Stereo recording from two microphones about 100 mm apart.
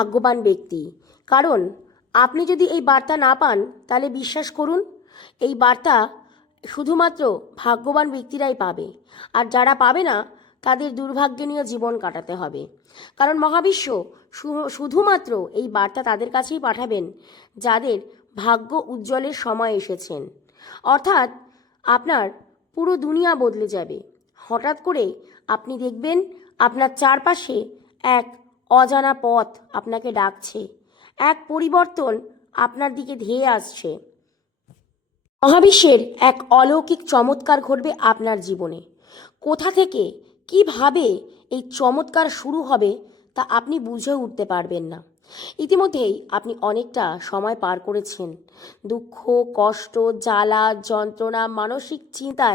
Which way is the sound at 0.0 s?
45° left (ahead or behind).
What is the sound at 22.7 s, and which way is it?
A woman's voice, 35° left (ahead or behind).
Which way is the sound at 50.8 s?
40° left (ahead or behind).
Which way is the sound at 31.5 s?
40° left (ahead or behind).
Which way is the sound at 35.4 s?
55° left (ahead or behind).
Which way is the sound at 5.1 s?
50° left (ahead or behind).